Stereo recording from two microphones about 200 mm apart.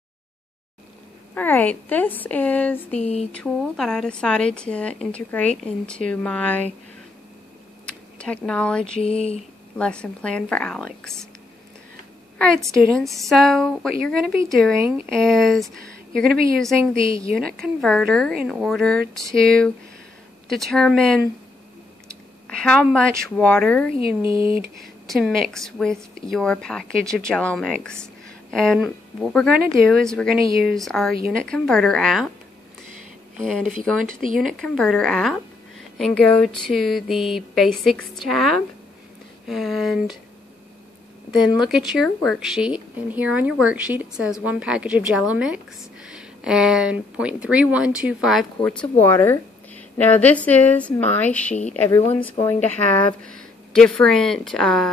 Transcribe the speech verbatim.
Alright, this is the tool that I decided to integrate into my technology lesson plan for Alex. Alright students, so what you're going to be doing is you're going to be using the unit converter in order to determine how much water you need to mix with your package of Jell-O mix. And what we're going to do is we're going to use our unit converter app. And if you go into the unit converter app and go to the basics tab and then look at your worksheet, and here on your worksheet it says one package of Jell-O mix and zero point three one two five quarts of water. Now this is my sheet. Everyone's going to have different uh,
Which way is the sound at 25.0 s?
Centre (ahead or behind).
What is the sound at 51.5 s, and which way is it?
A woman's voice, 35° left (ahead or behind).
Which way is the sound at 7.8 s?
5° left (ahead or behind).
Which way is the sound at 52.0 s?
25° left (ahead or behind).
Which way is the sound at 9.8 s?
5° left (ahead or behind).